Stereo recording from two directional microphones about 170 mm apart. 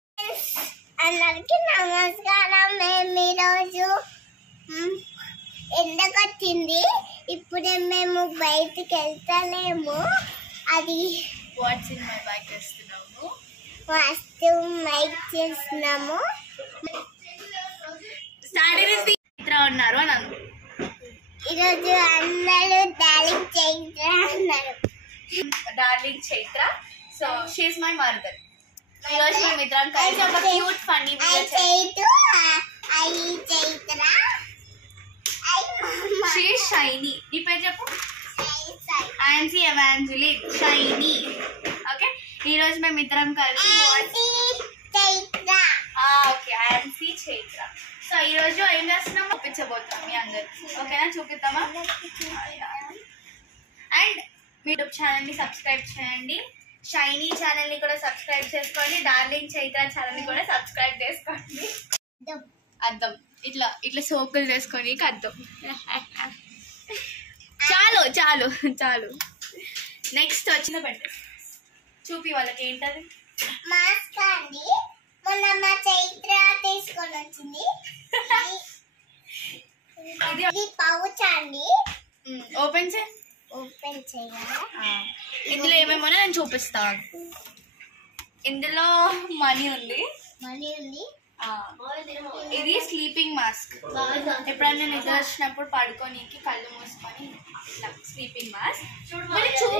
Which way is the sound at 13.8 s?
10° left (ahead or behind).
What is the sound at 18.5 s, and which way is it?
A woman's voice, 90° left.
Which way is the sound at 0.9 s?
10° left (ahead or behind).